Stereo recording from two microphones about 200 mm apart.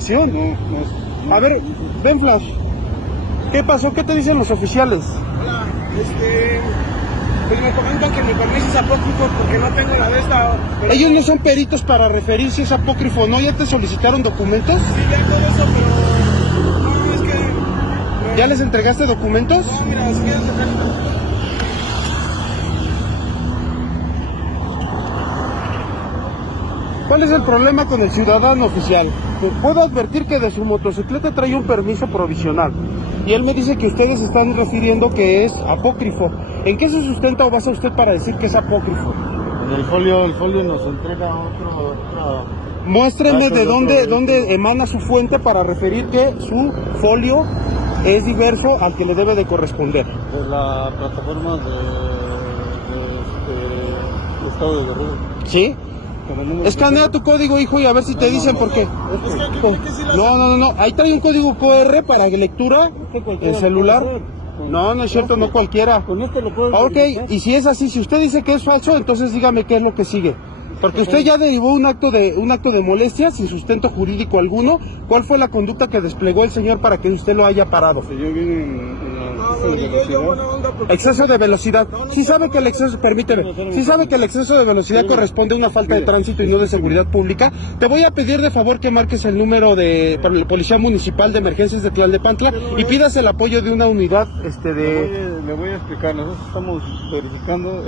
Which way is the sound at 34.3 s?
45° left (ahead or behind).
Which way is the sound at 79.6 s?
35° left (ahead or behind).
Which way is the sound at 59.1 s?
35° left (ahead or behind).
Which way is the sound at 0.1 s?
45° left (ahead or behind).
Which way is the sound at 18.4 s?
60° left (ahead or behind).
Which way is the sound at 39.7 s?
35° left (ahead or behind).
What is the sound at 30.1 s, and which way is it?
Speech, 60° left (ahead or behind).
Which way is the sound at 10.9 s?
50° left (ahead or behind).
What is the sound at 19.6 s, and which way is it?
Speech, 40° left (ahead or behind).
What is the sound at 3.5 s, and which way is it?
Speech, 35° left (ahead or behind).